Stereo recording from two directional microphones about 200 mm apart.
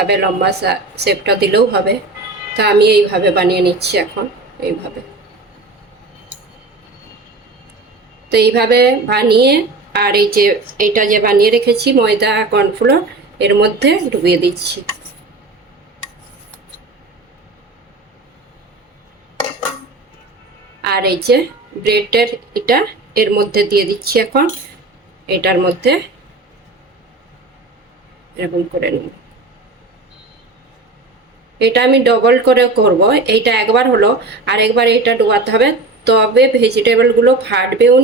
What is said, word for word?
তবে লম্বা শেপটা দিলেও হবে। তা আমি এইভাবে বানিয়ে নিচ্ছি এখন, এইভাবে। তো এইভাবে বানিয়ে আর এই যে এটা যে বানিয়ে রেখেছি ময়দা কর্নফ্লোর এর মধ্যে ডুবিয়ে দিচ্ছি। আর এই যে ব্রেডের এটা এর মধ্যে দিয়ে দিচ্ছি এখন, এটার মধ্যে এরকম করে নেব। এটা আমি ডবল করে করব, এইটা একবার হলো আর একবার এটা ডোবাতে হবে, তবে ভেজিটেবলগুলো ফাটবেও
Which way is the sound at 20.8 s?
50° right (ahead or behind).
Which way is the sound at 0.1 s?
55° right (ahead or behind).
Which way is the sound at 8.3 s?
55° right (ahead or behind).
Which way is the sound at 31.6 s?
55° right (ahead or behind).